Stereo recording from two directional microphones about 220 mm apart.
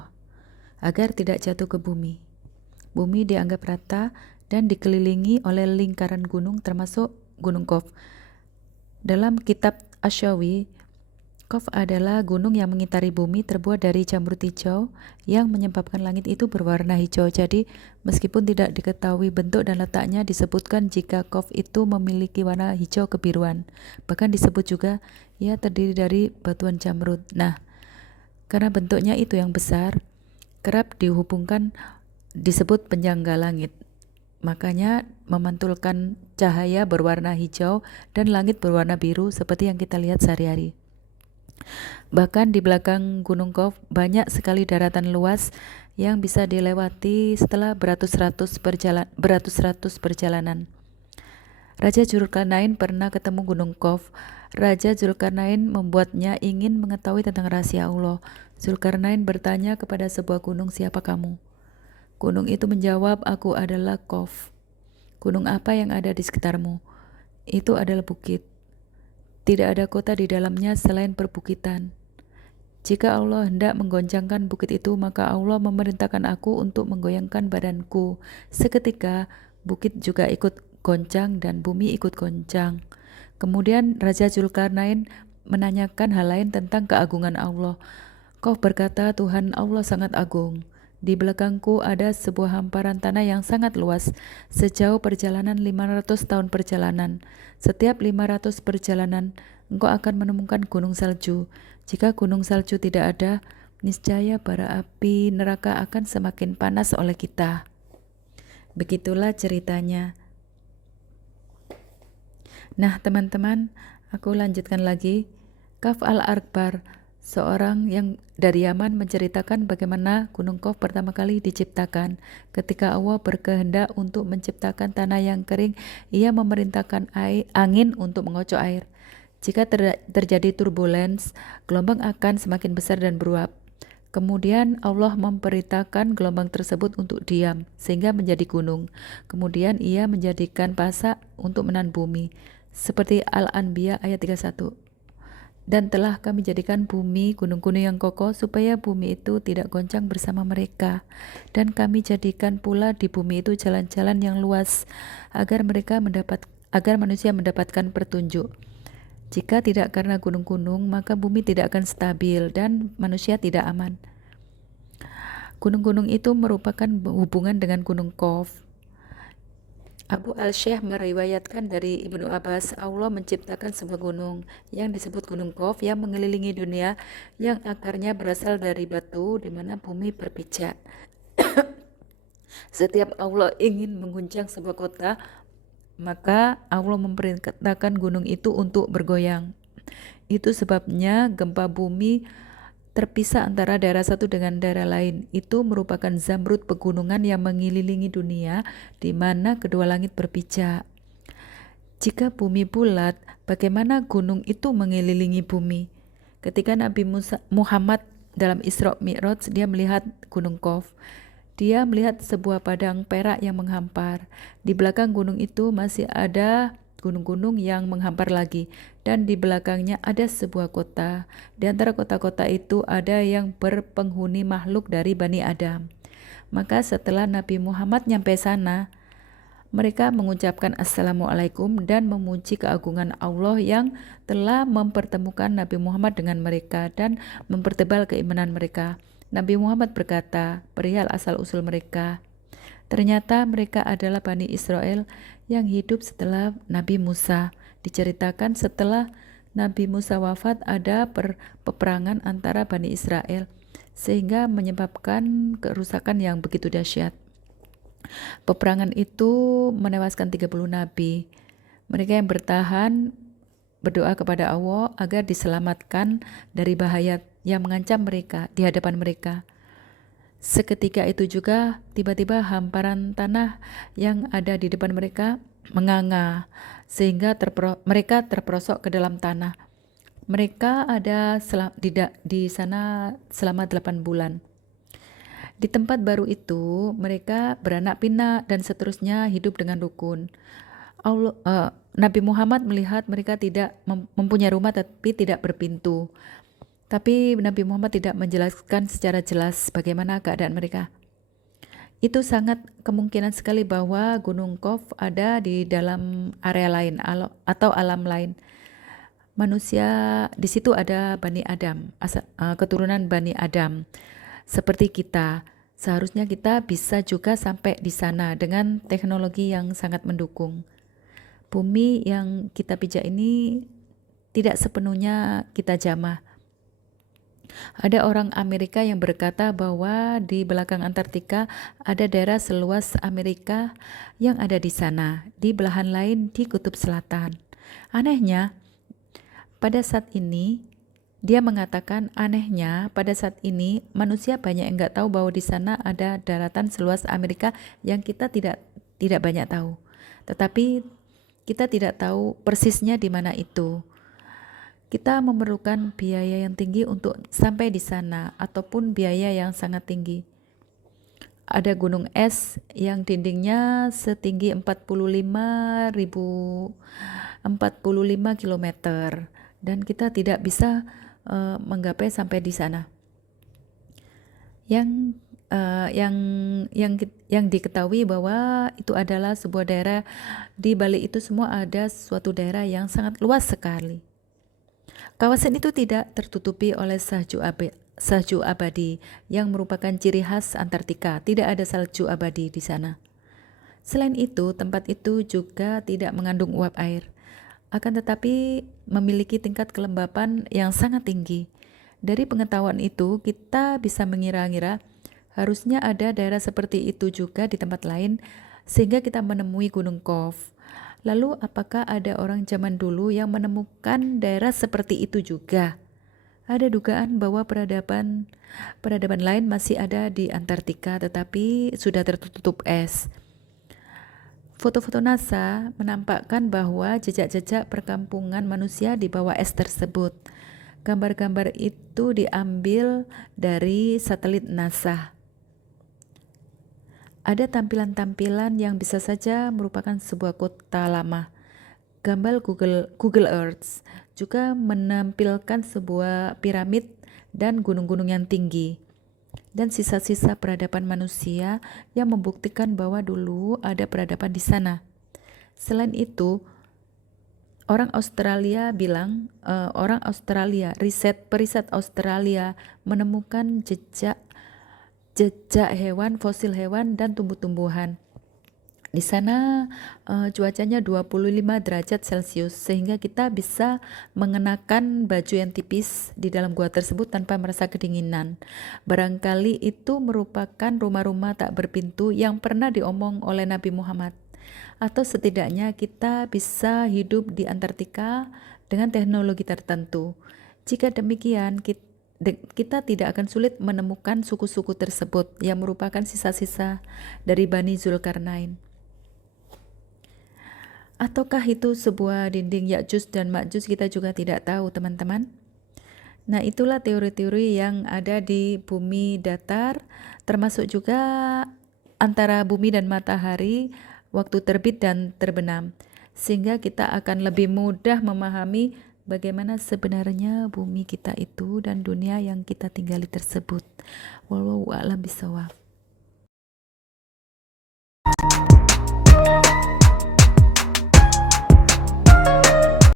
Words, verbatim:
agar tidak jatuh ke bumi. Bumi dianggap rata dan dikelilingi oleh lingkaran gunung termasuk Gunung Qaf. Dalam kitab Asy-Syawi, Qaf adalah gunung yang mengitari bumi terbuat dari jamrud hijau yang menyebabkan langit itu berwarna hijau. Jadi meskipun tidak diketahui bentuk dan letaknya, disebutkan jika Qaf itu memiliki warna hijau kebiruan. Bahkan disebut juga ia terdiri dari batuan jamrud. Nah, karena bentuknya itu yang besar, kerap dihubungkan disebut penyangga langit. Makanya memantulkan cahaya berwarna hijau dan langit berwarna biru seperti yang kita lihat sehari-hari. Bahkan di belakang Gunung Qaf banyak sekali daratan luas yang bisa dilewati setelah beratus-ratus perjalan, beratus-ratus perjalanan. Raja Dzulkarnain pernah ketemu Gunung Qaf. Raja Dzulkarnain membuatnya ingin mengetahui tentang rahasia Allah. Dzulkarnain bertanya kepada sebuah gunung, "Siapa kamu?" Gunung itu menjawab, "Aku adalah Qaf." "Gunung apa yang ada di sekitarmu?" "Itu adalah bukit. Tidak ada kota di dalamnya selain perbukitan. Jika Allah hendak menggoncangkan bukit itu, maka Allah memerintahkan aku untuk menggoyangkan badanku. Seketika bukit juga ikut goncang dan bumi ikut goncang." Kemudian Raja Dzulkarnain menanyakan hal lain tentang keagungan Allah. Qaf berkata, "Tuhan Allah sangat agung. Di belakangku ada sebuah hamparan tanah yang sangat luas, sejauh perjalanan lima ratus tahun perjalanan. Setiap lima ratus perjalanan, engkau akan menemukan gunung salju. Jika gunung salju tidak ada, niscaya bara api neraka akan semakin panas oleh kita." Begitulah ceritanya. Nah teman-teman, aku lanjutkan lagi. Kaf al-Akbar, seorang yang dari Yaman, menceritakan bagaimana Gunung Qaf pertama kali diciptakan. Ketika Allah berkehendak untuk menciptakan tanah yang kering, ia memerintahkan air, angin untuk mengocok air. Jika ter, terjadi turbulens, gelombang akan semakin besar dan beruap. Kemudian Allah memerintahkan gelombang tersebut untuk diam, sehingga menjadi gunung. Kemudian ia menjadikan pasak untuk menahan bumi, seperti Al-Anbiya ayat tiga puluh satu. "Dan telah kami jadikan bumi gunung-gunung yang kokoh supaya bumi itu tidak goncang bersama mereka. Dan kami jadikan pula di bumi itu jalan-jalan yang luas agar mereka mendapat agar manusia mendapatkan petunjuk. Jika tidak karena gunung-gunung, maka bumi tidak akan stabil dan manusia tidak aman." Gunung-gunung itu merupakan hubungan dengan Gunung Qaf. Abu al-Syekh meriwayatkan dari Ibnu Abbas, Allah menciptakan sebuah gunung yang disebut Gunung Qaf yang mengelilingi dunia, yang akarnya berasal dari batu di mana bumi berpijak. Setiap Allah ingin mengguncang sebuah kota, maka Allah memerintahkan gunung itu untuk bergoyang. Itu sebabnya gempa bumi terpisah antara daerah satu dengan daerah lain. Itu merupakan zamrud pegunungan yang mengelilingi dunia, di mana kedua langit berpijak. Jika bumi bulat, bagaimana gunung itu mengelilingi bumi? Ketika Nabi Musa, Muhammad dalam Isra Mi'raj, dia melihat Gunung Qaf. Dia melihat sebuah padang perak yang menghampar. Di belakang gunung itu masih ada gunung-gunung yang menghampar lagi, dan di belakangnya ada sebuah kota. Di antara kota-kota itu ada yang berpenghuni makhluk dari Bani Adam. Maka setelah Nabi Muhammad nyampe sana, mereka mengucapkan Assalamualaikum dan memuji keagungan Allah yang telah mempertemukan Nabi Muhammad dengan mereka dan mempertebal keimanan mereka. Nabi Muhammad berkata perihal asal-usul mereka, ternyata mereka adalah Bani Israel yang hidup setelah Nabi Musa. Diceritakan setelah Nabi Musa wafat ada per- peperangan antara Bani Israel, sehingga menyebabkan kerusakan yang begitu dahsyat. Peperangan itu menewaskan tiga puluh nabi. Mereka yang bertahan berdoa kepada Allah agar diselamatkan dari bahaya yang mengancam mereka di hadapan mereka. Seketika itu juga tiba-tiba hamparan tanah yang ada di depan mereka menganga sehingga terpro, mereka terperosok ke dalam tanah. Mereka ada sel, di, di sana selama delapan bulan. Di tempat baru itu mereka beranak pinak dan seterusnya hidup dengan rukun. Allah, uh, Nabi Muhammad melihat mereka tidak mempunyai rumah tapi tidak berpintu. Tapi Nabi Muhammad tidak menjelaskan secara jelas bagaimana keadaan mereka. Itu sangat kemungkinan sekali bahwa Gunung Qaf ada di dalam area lain atau alam lain. Manusia di situ ada Bani Adam, uh, keturunan Bani Adam. Seperti kita, seharusnya kita bisa juga sampai di sana dengan teknologi yang sangat mendukung. Bumi yang kita pijak ini tidak sepenuhnya kita jamah. Ada orang Amerika yang berkata bahwa di belakang Antartika ada daerah seluas Amerika yang ada di sana, di belahan lain di Kutub Selatan. Anehnya, pada saat ini, dia mengatakan anehnya pada saat ini manusia banyak yang nggak tahu bahwa di sana ada daratan seluas Amerika yang kita tidak tidak banyak tahu. Tetapi kita tidak tahu persisnya di mana itu. Kita memerlukan biaya yang tinggi untuk sampai di sana ataupun biaya yang sangat tinggi. Ada gunung es yang dindingnya setinggi empat puluh lima kilometer dan kita tidak bisa Uh, menggapai sampai di sana. Yang uh, yang yang yang diketahui bahwa itu adalah sebuah daerah, di balik itu semua ada suatu daerah yang sangat luas sekali. Kawasan itu tidak tertutupi oleh salju ab- salju abadi yang merupakan ciri khas Antartika. Tidak ada salju abadi di sana. Selain itu, tempat itu juga tidak mengandung uap air. Akan tetapi memiliki tingkat kelembapan yang sangat tinggi. Dari pengetahuan itu, kita bisa mengira-ngira harusnya ada daerah seperti itu juga di tempat lain, sehingga kita menemui Gunung Qaf. Lalu apakah ada orang zaman dulu yang menemukan daerah seperti itu juga? Ada dugaan bahwa peradaban peradaban lain masih ada di Antartika, tetapi sudah tertutup es. Foto-foto NASA menampakkan bahwa jejak-jejak perkampungan manusia di bawah es tersebut. Gambar-gambar itu diambil dari satelit NASA. Ada tampilan-tampilan yang bisa saja merupakan sebuah kota lama. Gambar Google, Google Earth juga menampilkan sebuah piramid dan gunung-gunung yang tinggi. Dan sisa-sisa peradaban manusia yang membuktikan bahwa dulu ada peradaban di sana. Selain itu, orang Australia bilang, uh, orang Australia, riset periset Australia menemukan jejak jejak hewan, fosil hewan dan tumbuh-tumbuhan. Di sana uh, cuacanya dua puluh lima derajat Celcius sehingga kita bisa mengenakan baju yang tipis di dalam gua tersebut tanpa merasa kedinginan. Barangkali itu merupakan rumah-rumah tak berpintu yang pernah diomong oleh Nabi Muhammad. Atau setidaknya kita bisa hidup di Antartika dengan teknologi tertentu. Jika demikian, kita kita tidak akan sulit menemukan suku-suku tersebut yang merupakan sisa-sisa dari Bani Zulkarnain. Ataukah itu sebuah dinding Ya'juj dan Ma'juj, kita juga tidak tahu, teman-teman. Nah, itulah teori-teori yang ada di bumi datar, termasuk juga antara bumi dan matahari, waktu terbit dan terbenam, sehingga kita akan lebih mudah memahami bagaimana sebenarnya bumi kita itu dan dunia yang kita tinggali tersebut. Wallahu a'lam bishawab.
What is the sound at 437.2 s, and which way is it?
A woman's voice, 30° right (ahead or behind).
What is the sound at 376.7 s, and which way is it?
A woman's voice, 35° right (ahead or behind).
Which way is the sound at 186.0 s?
35° right (ahead or behind).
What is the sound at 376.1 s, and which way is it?
Speech, 20° right (ahead or behind).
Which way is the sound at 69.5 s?
40° right (ahead or behind).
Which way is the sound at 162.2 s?
40° right (ahead or behind).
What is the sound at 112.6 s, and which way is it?
A woman's voice, 40° right (ahead or behind).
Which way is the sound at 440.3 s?
30° right (ahead or behind).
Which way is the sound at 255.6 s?
35° right (ahead or behind).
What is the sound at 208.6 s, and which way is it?
Speech, 40° right (ahead or behind).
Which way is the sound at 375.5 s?
35° right (ahead or behind).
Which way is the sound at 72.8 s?
40° right (ahead or behind).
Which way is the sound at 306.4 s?
35° right (ahead or behind).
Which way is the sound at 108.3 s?
30° right (ahead or behind).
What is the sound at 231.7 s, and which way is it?
Speech, 35° right (ahead or behind).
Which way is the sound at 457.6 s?
35° right (ahead or behind).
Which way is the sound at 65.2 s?
40° right (ahead or behind).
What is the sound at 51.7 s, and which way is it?
Speech, 40° right (ahead or behind).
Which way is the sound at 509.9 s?
35° right (ahead or behind).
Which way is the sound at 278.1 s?
40° right (ahead or behind).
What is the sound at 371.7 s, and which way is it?
A woman's voice, 30° right (ahead or behind).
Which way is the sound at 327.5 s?
35° right (ahead or behind).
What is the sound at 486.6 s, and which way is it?
Speech, 30° right (ahead or behind).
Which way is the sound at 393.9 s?
30° right (ahead or behind).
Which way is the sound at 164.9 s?
40° right (ahead or behind).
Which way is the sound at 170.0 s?
40° right (ahead or behind).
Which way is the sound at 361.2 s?
35° right (ahead or behind).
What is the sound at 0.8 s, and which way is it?
A woman's voice, 35° right (ahead or behind).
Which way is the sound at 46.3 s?
40° right (ahead or behind).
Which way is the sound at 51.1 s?
40° right (ahead or behind).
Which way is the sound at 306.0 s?
20° right (ahead or behind).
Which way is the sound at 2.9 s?
40° right (ahead or behind).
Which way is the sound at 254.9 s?
35° right (ahead or behind).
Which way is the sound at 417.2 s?
35° right (ahead or behind).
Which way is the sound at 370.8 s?
30° right (ahead or behind).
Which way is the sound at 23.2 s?
40° right (ahead or behind).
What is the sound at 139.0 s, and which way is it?
Speech, 40° right (ahead or behind).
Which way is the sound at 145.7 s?
35° right (ahead or behind).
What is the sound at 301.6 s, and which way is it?
A woman's voice, 35° right (ahead or behind).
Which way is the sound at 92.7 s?
40° right (ahead or behind).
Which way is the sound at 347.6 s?
35° right (ahead or behind).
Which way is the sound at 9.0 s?
40° right (ahead or behind).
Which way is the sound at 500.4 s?
30° right (ahead or behind).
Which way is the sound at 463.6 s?
30° right (ahead or behind).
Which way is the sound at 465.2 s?
30° right (ahead or behind).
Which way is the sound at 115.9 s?
40° right (ahead or behind).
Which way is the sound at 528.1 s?
Centre (ahead or behind).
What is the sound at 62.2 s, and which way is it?
Speech, 40° right (ahead or behind).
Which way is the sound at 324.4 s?
35° right (ahead or behind).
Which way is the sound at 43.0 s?
30° right (ahead or behind).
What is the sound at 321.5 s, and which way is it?
Speech, 35° right (ahead or behind).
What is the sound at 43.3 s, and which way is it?
A woman's voice, 40° right (ahead or behind).